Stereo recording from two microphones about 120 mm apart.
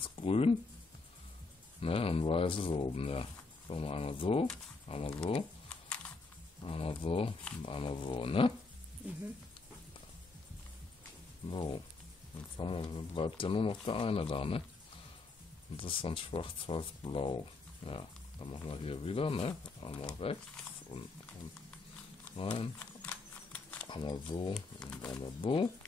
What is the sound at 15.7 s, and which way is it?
Speech, 45° left (ahead or behind).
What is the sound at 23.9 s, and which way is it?
Speech, 40° left (ahead or behind).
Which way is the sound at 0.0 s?
50° left (ahead or behind).